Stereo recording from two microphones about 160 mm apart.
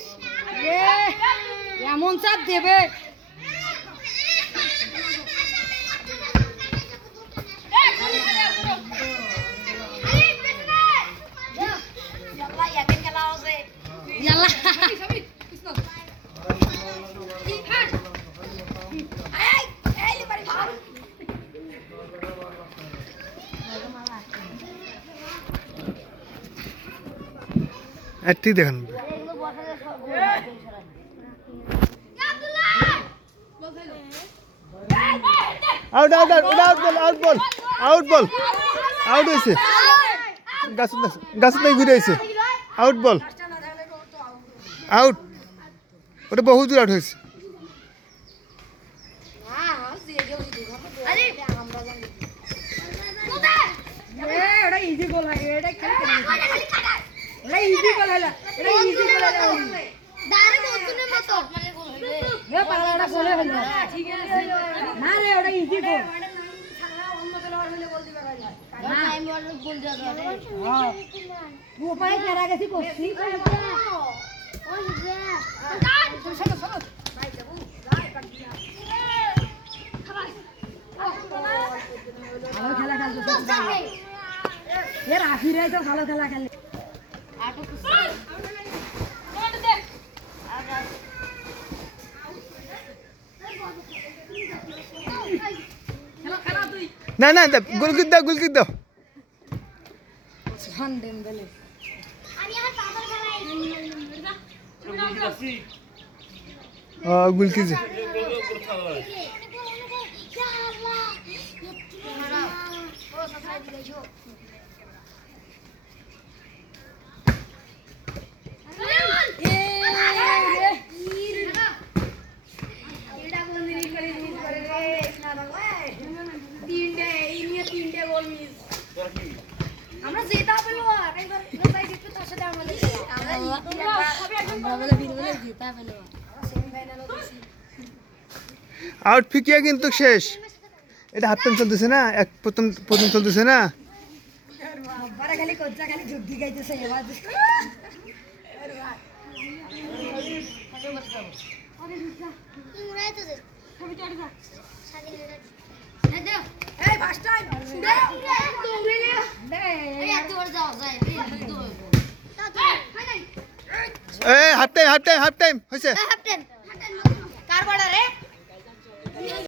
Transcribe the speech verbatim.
এমন চাপ দেবে ঠিক দেখেন out out out out ball out ball out ball out হয়েছে গাছ গাছ নাই ঘুরে আইছে আউট বল আউট ওটা বহু দূর আউট হয়েছে ইজি গোল হয় এটা এটা ইজি গোল হলো এটা ইজি গোল হলো দাঁড়ে বলতুনে মতো মানে গোল হইবে এ পাগলাটা গোলে হলো ঠিক আছে না রে ওটা ইজি গোল সারা অন্য খেলোয়াড় হইলে গোল দিবে না আমি বল গোল দেব হ্যাঁ ও পায়ে কেরা গেছি করছি ওই যে চলো চলো চলো ভাই যাবো যাই কাটিয়া ভালো খেলা খেলতে এ রাফিরাই তো ভালো খেলা খেলে আটো তো নোট দে আগা খেলা খেলা তুই না না গোল কিক দাও গোল কিক দাও শান ডেমবেলে আমি আর পাগল খেলাই আ গোল কিক আমরা জেতা পেলো আর এবার তাই জিতবে তার সাথে আমাদের আমরা আমরা বলে বিরবলে জেতা পেলো আমরা সেমিফাইনালে গেছি আউট ফিকিয়া কিন্তু শেষ এটা হাফ টাইম চলতেছে না এক প্রথম প্রথম চলতেছে না বারে খালি কোচ্চা খালি যুদ্ধি গাইতেছে এবার আরে বাহ আরে বস যাও আরে রুসা ইমরাই তো দে সবই চড় যা স্বাধীন হয়ে যা দে এই ফার্স্ট টাইম দে দৌড়ে নে দে এই এত বড় যাও যাই এই তো এই half time half time half time হইছে হাফ টাইম কার বড় রে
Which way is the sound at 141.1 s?
20° left (ahead or behind).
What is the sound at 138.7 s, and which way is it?
Speech, centre (ahead or behind).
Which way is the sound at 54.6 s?
75° left (ahead or behind).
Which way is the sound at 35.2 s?
25° left (ahead or behind).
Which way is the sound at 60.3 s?
90° left.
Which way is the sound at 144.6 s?
65° left (ahead or behind).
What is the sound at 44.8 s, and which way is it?
A child's voice, 10° left (ahead or behind).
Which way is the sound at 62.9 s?
25° left (ahead or behind).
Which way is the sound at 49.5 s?
45° left (ahead or behind).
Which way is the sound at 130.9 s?
75° left (ahead or behind).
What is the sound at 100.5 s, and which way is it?
Basketball bounce, 60° left (ahead or behind).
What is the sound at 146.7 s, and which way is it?
A woman's voice, 65° left (ahead or behind).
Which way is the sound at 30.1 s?
90° left.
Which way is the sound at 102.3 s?
35° left (ahead or behind).